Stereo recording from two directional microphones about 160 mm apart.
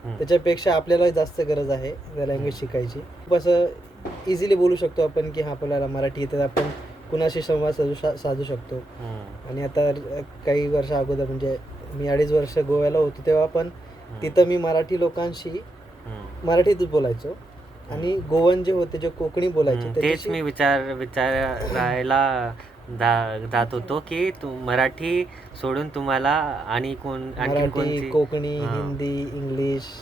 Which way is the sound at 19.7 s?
Centre (ahead or behind).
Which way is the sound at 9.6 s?
25° left (ahead or behind).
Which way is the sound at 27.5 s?
25° left (ahead or behind).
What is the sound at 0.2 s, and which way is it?
Speech, 25° left (ahead or behind).